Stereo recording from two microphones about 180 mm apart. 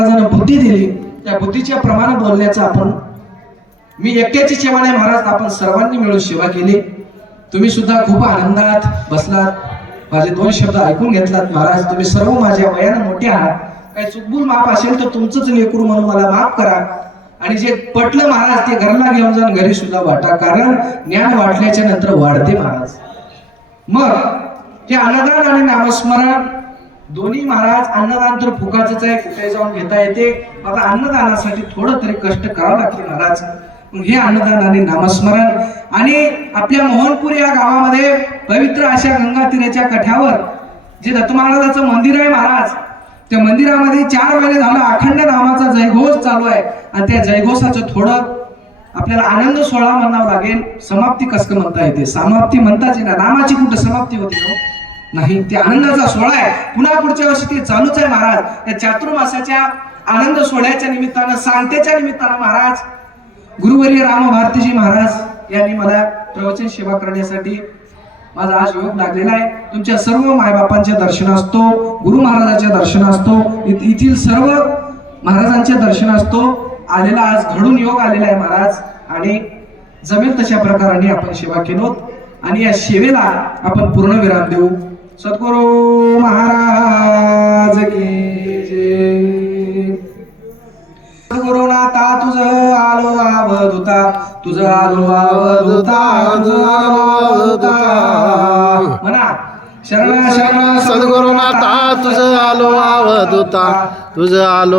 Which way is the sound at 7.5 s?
30° right (ahead or behind).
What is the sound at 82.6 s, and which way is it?
A man's voice, 35° right (ahead or behind).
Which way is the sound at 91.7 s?
35° right (ahead or behind).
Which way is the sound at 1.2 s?
35° right (ahead or behind).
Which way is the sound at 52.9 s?
35° right (ahead or behind).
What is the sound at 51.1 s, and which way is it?
Speech, 35° right (ahead or behind).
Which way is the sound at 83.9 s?
35° right (ahead or behind).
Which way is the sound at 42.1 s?
35° right (ahead or behind).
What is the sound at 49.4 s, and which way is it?
Speech, 35° right (ahead or behind).